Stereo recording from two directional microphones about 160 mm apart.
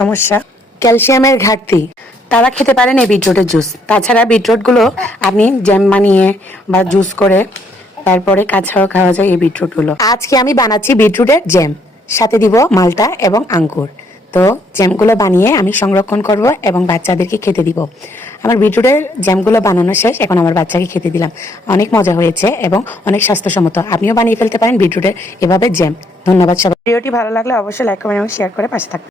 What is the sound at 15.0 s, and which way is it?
A woman's voice, 20° left (ahead or behind).